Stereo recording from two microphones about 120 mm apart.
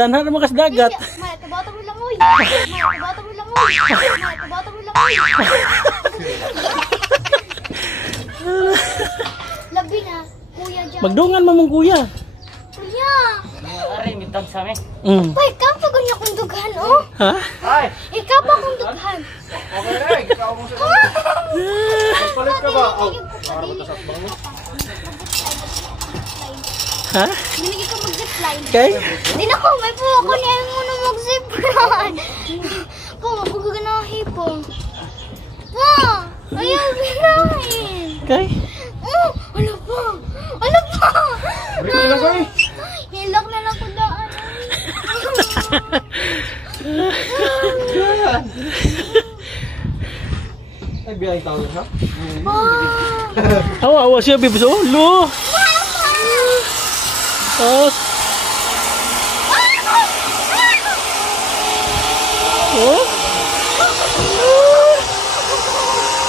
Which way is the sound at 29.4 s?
15° right (ahead or behind).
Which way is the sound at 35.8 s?
Centre (ahead or behind).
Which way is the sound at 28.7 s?
15° right (ahead or behind).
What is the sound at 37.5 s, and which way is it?
Cat, 5° right (ahead or behind).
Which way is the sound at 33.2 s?
Centre (ahead or behind).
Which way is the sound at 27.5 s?
Centre (ahead or behind).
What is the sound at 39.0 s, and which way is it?
Speech, centre (ahead or behind).